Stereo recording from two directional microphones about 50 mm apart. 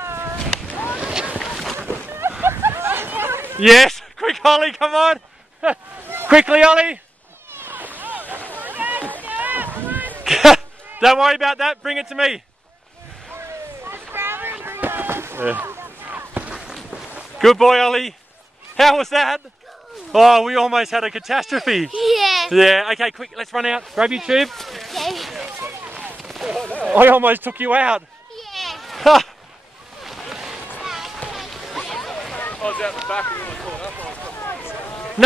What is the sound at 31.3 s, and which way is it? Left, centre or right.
Music, centre.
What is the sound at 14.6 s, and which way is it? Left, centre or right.
Boat, right.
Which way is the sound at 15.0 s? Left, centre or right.
Right.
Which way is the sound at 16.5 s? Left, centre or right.
Centre.